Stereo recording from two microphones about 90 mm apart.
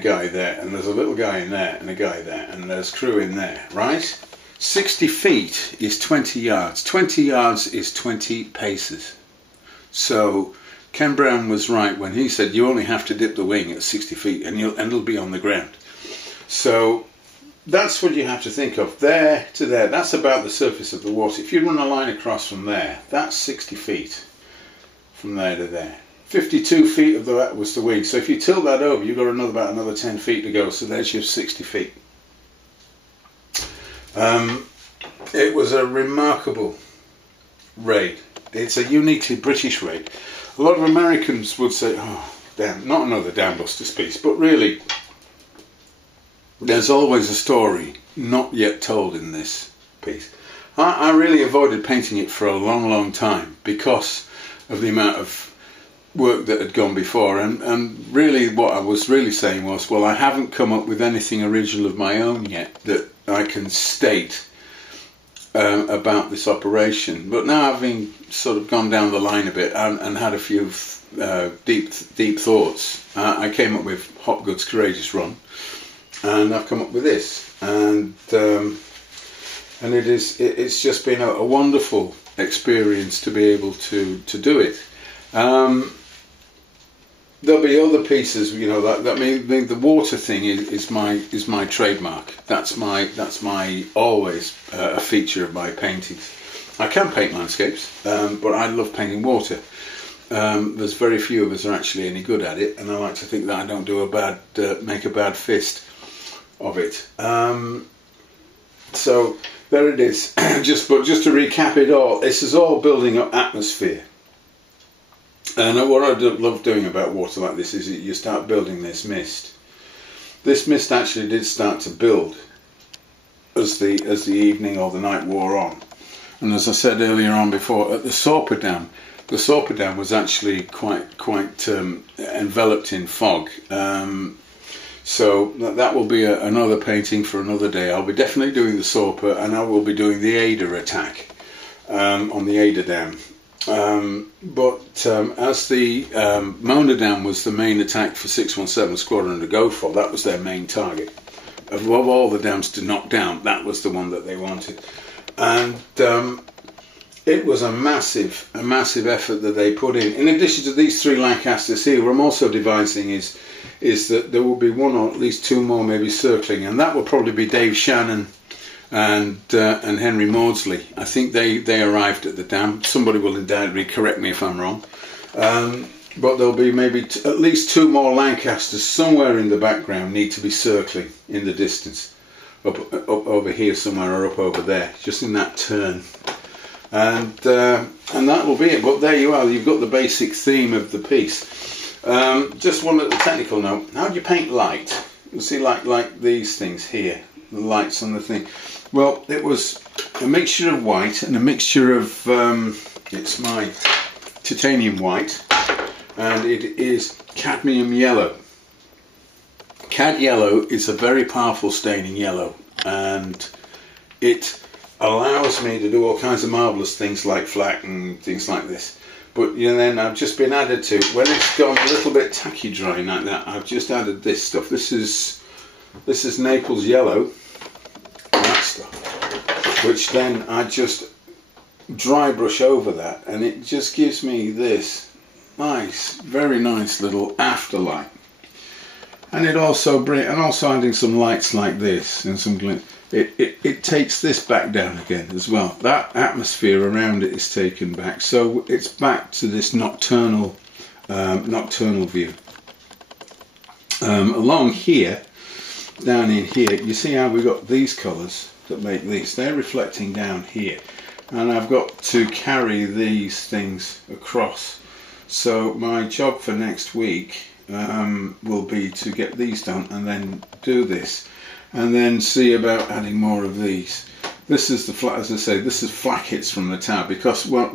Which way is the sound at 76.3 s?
15° right (ahead or behind).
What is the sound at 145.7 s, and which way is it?
Speech, 15° left (ahead or behind).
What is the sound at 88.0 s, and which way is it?
Speech, 5° right (ahead or behind).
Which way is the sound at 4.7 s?
15° left (ahead or behind).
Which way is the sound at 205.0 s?
5° right (ahead or behind).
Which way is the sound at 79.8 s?
10° right (ahead or behind).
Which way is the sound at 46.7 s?
5° left (ahead or behind).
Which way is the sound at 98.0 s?
5° right (ahead or behind).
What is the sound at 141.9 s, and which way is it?
Speech, 15° right (ahead or behind).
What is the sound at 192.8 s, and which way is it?
Speech, 15° right (ahead or behind).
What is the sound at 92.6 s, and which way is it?
Speech, 5° left (ahead or behind).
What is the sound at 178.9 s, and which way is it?
Speech, 15° right (ahead or behind).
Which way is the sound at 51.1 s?
10° right (ahead or behind).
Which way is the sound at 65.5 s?
5° left (ahead or behind).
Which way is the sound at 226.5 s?
Centre (ahead or behind).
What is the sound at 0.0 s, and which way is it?
Speech, 10° right (ahead or behind).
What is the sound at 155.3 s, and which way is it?
Speech, 15° right (ahead or behind).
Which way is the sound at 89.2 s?
10° left (ahead or behind).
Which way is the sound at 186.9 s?
10° right (ahead or behind).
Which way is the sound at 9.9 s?
5° left (ahead or behind).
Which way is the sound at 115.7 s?
5° right (ahead or behind).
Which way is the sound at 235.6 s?
10° right (ahead or behind).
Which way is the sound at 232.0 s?
15° right (ahead or behind).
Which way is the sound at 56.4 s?
5° left (ahead or behind).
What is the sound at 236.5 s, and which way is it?
Speech, 20° left (ahead or behind).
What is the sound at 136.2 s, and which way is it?
Speech, 10° left (ahead or behind).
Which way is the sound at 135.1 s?
Centre (ahead or behind).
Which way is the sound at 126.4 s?
35° left (ahead or behind).